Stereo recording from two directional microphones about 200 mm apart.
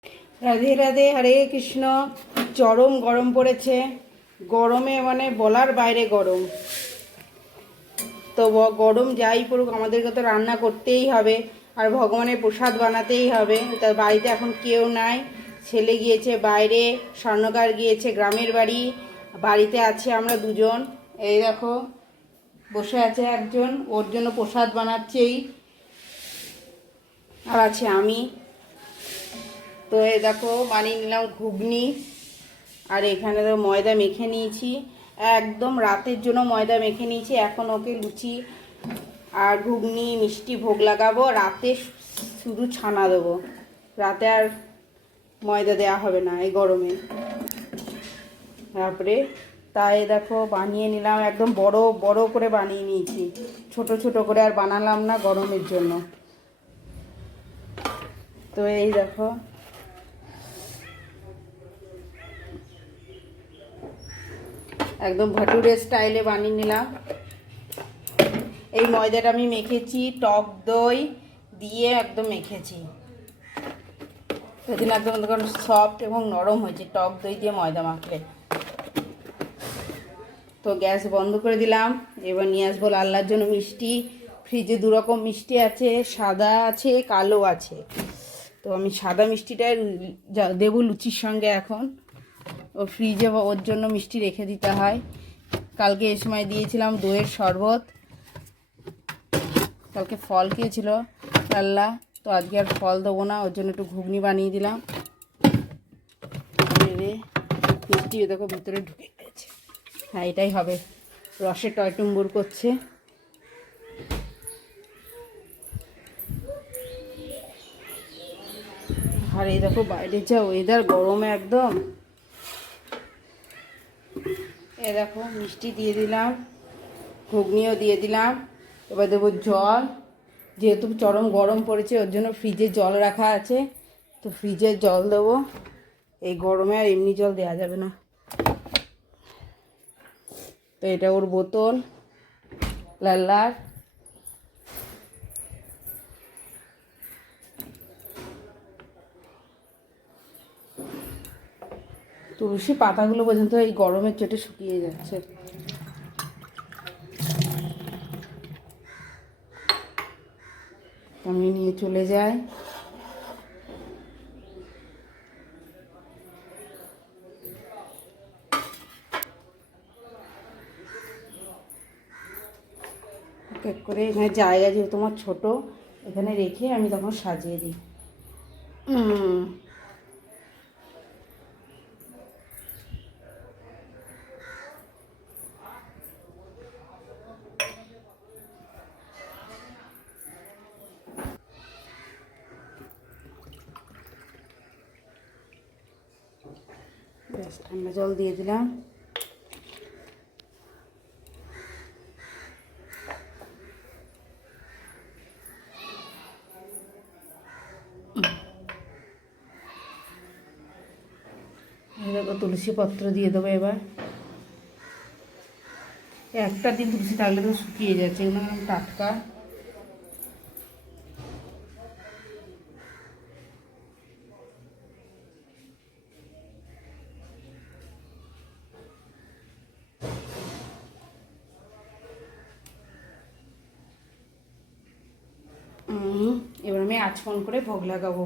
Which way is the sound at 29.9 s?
10° left (ahead or behind).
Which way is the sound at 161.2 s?
25° left (ahead or behind).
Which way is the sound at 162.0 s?
35° left (ahead or behind).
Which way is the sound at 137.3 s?
10° right (ahead or behind).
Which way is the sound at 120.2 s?
10° left (ahead or behind).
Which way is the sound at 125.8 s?
15° left (ahead or behind).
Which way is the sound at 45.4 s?
10° left (ahead or behind).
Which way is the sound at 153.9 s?
30° left (ahead or behind).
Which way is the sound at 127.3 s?
25° left (ahead or behind).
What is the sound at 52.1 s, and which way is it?
Speech, 10° left (ahead or behind).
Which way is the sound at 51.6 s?
20° left (ahead or behind).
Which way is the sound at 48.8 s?
5° left (ahead or behind).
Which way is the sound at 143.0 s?
15° left (ahead or behind).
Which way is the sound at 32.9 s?
10° left (ahead or behind).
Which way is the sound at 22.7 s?
Centre (ahead or behind).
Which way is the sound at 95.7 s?
5° left (ahead or behind).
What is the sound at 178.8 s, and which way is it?
Speech, 5° left (ahead or behind).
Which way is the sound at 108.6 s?
5° left (ahead or behind).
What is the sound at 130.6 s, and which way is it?
A woman's voice, 20° left (ahead or behind).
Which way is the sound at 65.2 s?
20° left (ahead or behind).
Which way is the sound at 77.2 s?
5° left (ahead or behind).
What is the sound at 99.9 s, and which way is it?
Speech, 5° left (ahead or behind).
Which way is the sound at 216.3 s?
10° left (ahead or behind).